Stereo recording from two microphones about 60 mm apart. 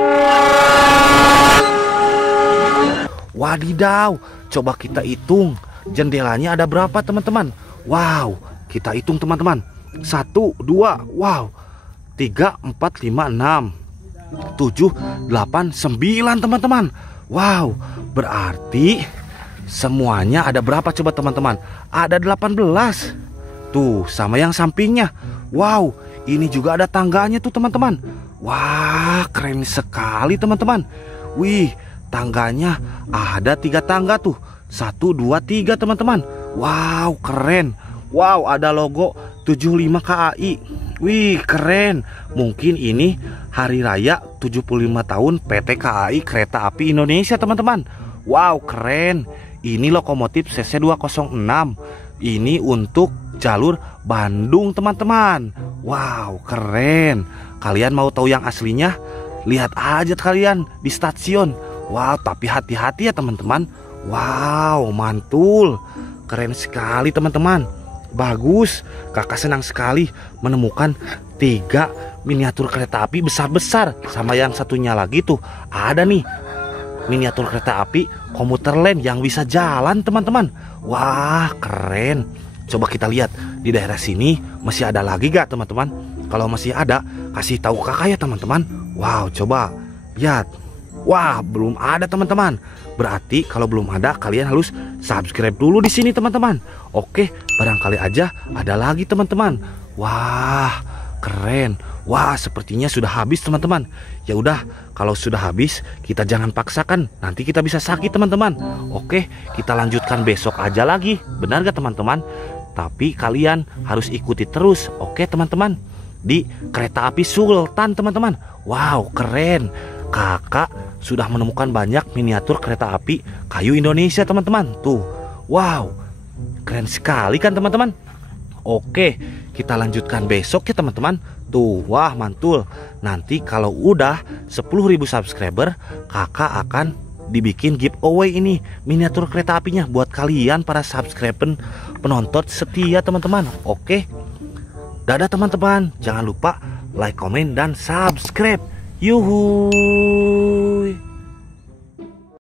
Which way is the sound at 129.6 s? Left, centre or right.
Centre.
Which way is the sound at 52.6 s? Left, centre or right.
Centre.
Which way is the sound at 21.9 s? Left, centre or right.
Centre.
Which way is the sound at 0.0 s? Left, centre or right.
Centre.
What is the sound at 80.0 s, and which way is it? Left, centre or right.
Speech, centre.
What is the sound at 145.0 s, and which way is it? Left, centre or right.
Speech, centre.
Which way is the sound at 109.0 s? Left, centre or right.
Centre.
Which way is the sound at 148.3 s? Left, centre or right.
Right.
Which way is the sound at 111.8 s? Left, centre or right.
Centre.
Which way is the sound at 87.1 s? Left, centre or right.
Centre.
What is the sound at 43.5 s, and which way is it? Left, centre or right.
Speech, centre.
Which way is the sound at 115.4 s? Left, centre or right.
Centre.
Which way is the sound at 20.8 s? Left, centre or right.
Centre.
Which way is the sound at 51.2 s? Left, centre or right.
Centre.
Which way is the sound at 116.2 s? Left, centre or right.
Centre.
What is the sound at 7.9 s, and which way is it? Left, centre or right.
Speech, centre.